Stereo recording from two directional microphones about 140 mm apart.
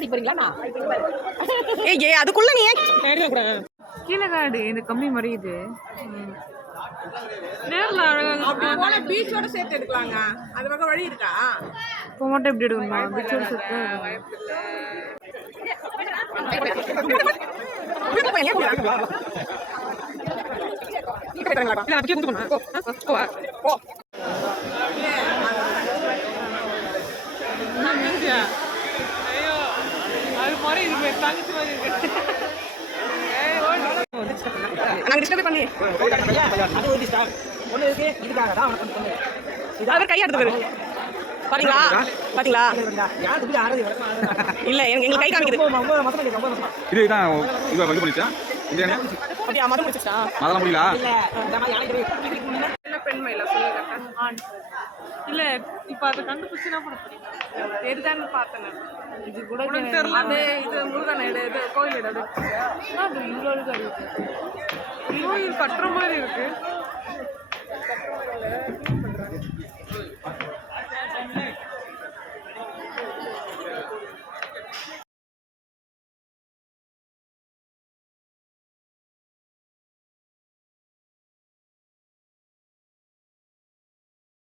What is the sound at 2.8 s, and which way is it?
Speech, 50° left (ahead or behind).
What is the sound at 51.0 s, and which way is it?
Speech, 45° right (ahead or behind).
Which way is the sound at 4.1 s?
15° left (ahead or behind).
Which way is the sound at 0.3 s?
40° right (ahead or behind).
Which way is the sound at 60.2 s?
35° right (ahead or behind).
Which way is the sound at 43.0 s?
30° right (ahead or behind).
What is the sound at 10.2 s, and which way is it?
A man's voice, 25° left (ahead or behind).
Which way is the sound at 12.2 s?
10° left (ahead or behind).